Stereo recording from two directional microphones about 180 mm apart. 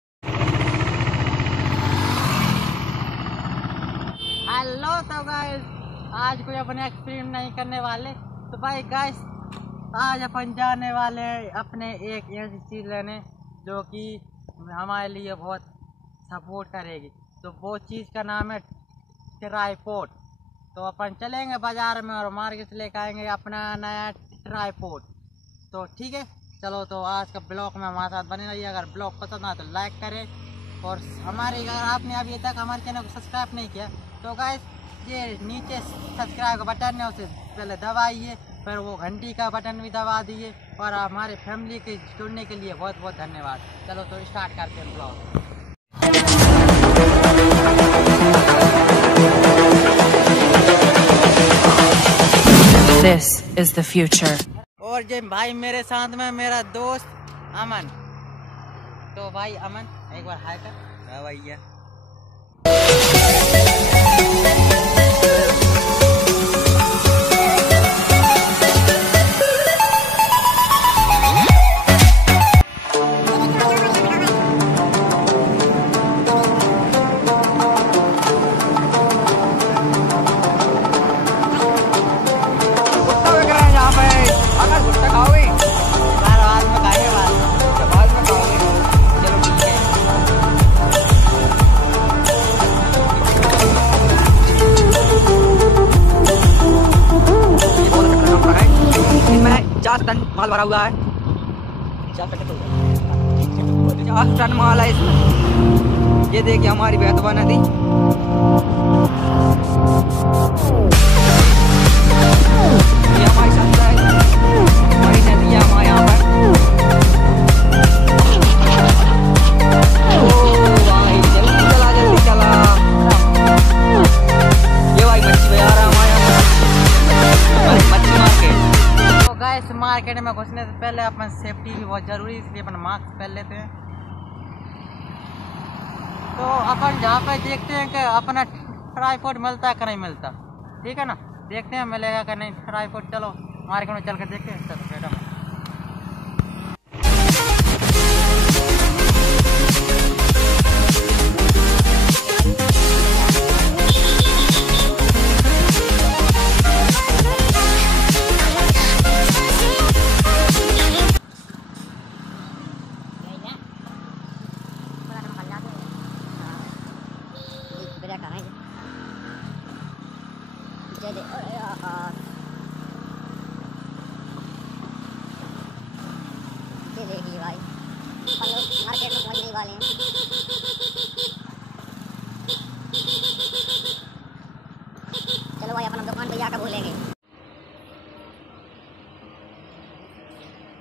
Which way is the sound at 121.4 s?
Centre (ahead or behind).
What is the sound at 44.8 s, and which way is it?
Speech, 15° right (ahead or behind).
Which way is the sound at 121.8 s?
15° right (ahead or behind).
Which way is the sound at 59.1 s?
Centre (ahead or behind).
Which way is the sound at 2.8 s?
35° left (ahead or behind).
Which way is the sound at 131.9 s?
5° left (ahead or behind).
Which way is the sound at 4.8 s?
5° right (ahead or behind).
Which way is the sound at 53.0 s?
Centre (ahead or behind).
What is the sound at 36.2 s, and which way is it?
Speech, 5° left (ahead or behind).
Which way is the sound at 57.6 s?
5° right (ahead or behind).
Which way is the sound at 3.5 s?
20° left (ahead or behind).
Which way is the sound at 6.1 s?
5° right (ahead or behind).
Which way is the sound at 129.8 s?
5° right (ahead or behind).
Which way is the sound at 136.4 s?
10° right (ahead or behind).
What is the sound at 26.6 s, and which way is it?
Speech, 5° left (ahead or behind).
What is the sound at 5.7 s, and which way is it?
Vehicle, 25° right (ahead or behind).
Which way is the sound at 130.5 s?
5° left (ahead or behind).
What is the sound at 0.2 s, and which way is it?
Vehicle, 5° left (ahead or behind).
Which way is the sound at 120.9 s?
20° right (ahead or behind).